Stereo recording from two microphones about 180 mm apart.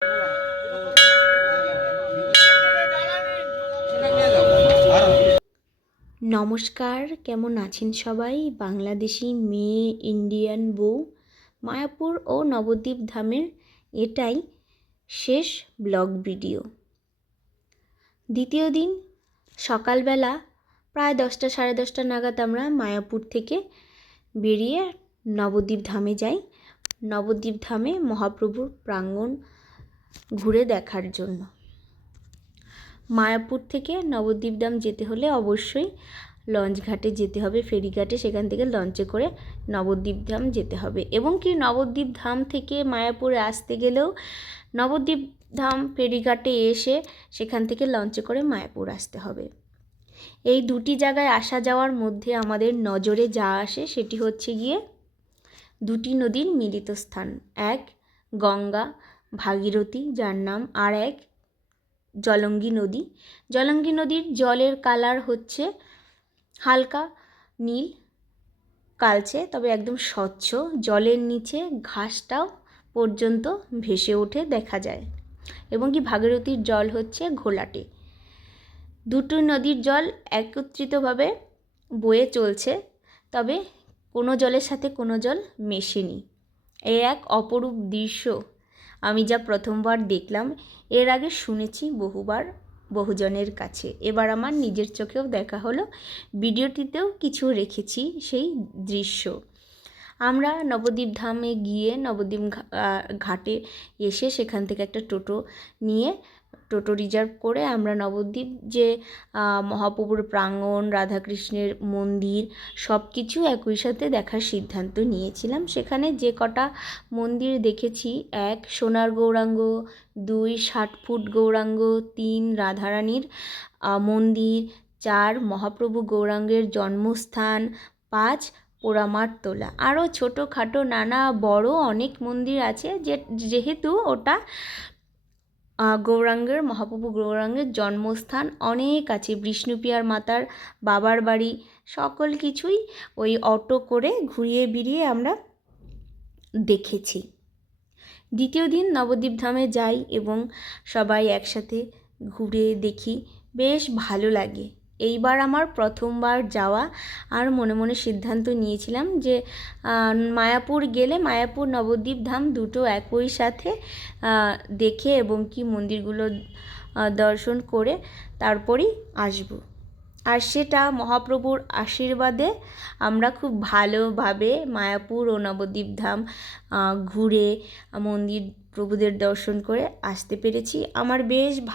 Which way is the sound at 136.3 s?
5° right (ahead or behind).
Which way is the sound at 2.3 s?
15° left (ahead or behind).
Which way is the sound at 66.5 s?
10° right (ahead or behind).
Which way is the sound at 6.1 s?
5° right (ahead or behind).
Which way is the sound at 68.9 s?
15° right (ahead or behind).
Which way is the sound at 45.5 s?
5° right (ahead or behind).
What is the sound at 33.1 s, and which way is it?
A woman's voice, 10° right (ahead or behind).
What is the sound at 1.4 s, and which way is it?
Tubular bells, 10° left (ahead or behind).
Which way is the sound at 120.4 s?
5° right (ahead or behind).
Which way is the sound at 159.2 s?
10° right (ahead or behind).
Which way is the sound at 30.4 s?
10° right (ahead or behind).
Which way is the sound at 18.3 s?
Centre (ahead or behind).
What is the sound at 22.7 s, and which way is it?
A woman's voice, centre (ahead or behind).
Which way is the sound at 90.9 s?
15° right (ahead or behind).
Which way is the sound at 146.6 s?
20° right (ahead or behind).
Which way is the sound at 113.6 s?
5° right (ahead or behind).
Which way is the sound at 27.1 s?
Centre (ahead or behind).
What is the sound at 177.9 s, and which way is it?
A woman's voice, 5° right (ahead or behind).